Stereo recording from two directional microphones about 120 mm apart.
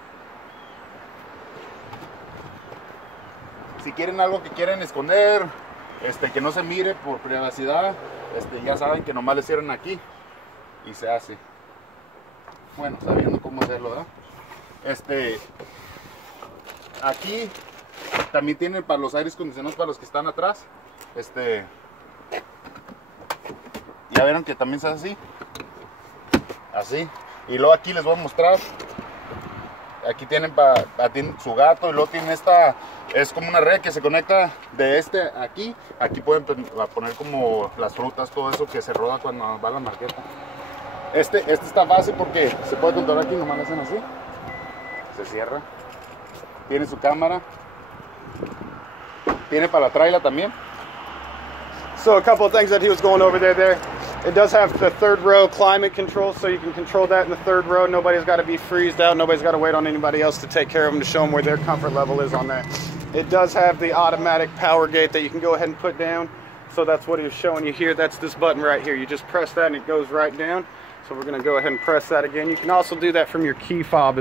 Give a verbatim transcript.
Si quieren algo que quieren esconder, este, que no se mire por privacidad, este, ya saben que nomás le cierran aquí y se hace. Bueno, sabiendo cómo hacerlo, ¿verdad? Este, aquí también tienen para los aires acondicionados para los que están atrás. Este, ya verán que también se hace así, así. Y luego aquí les voy a mostrar. Aquí tienen para pa, su gato, y luego tienen esta, es como una red que se conecta de este aquí. Aquí pueden poner como las frutas, todo eso que se roda cuando va a la marqueta. Este, este está fácil porque se puede controlar aquí, nomás lo hacen así. Se cierra. Tiene su cámara. Tiene para la traila también. So a couple of things that he was going over there there. It does have the third row climate control, so you can control that in the third row. Nobody's got to be freezed out. Nobody's got to wait on anybody else to take care of them to show them where their comfort level is on that. It does have the automatic power gate that you can go ahead and put down. So that's what he was showing you here. That's this button right here. You just press that and it goes right down. So we're going to go ahead and press that again. You can also do that from your key fob.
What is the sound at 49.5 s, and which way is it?
Speech, 30° left (ahead or behind).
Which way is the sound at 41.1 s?
40° left (ahead or behind).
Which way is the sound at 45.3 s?
35° left (ahead or behind).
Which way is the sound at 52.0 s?
25° left (ahead or behind).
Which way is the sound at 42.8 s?
25° left (ahead or behind).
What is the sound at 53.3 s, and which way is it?
Speech, 10° left (ahead or behind).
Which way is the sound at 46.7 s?
25° left (ahead or behind).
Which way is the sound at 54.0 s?
25° left (ahead or behind).